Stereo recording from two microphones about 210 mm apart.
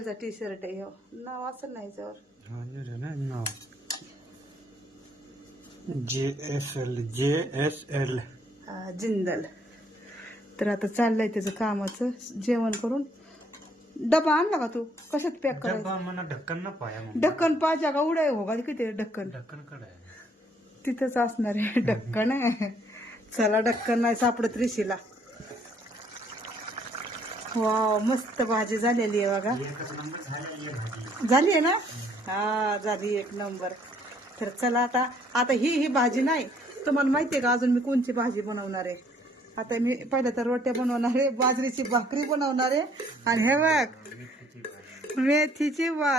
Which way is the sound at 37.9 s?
10° right (ahead or behind).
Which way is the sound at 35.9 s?
Centre (ahead or behind).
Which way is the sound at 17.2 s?
10° left (ahead or behind).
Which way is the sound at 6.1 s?
15° right (ahead or behind).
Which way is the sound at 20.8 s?
10° left (ahead or behind).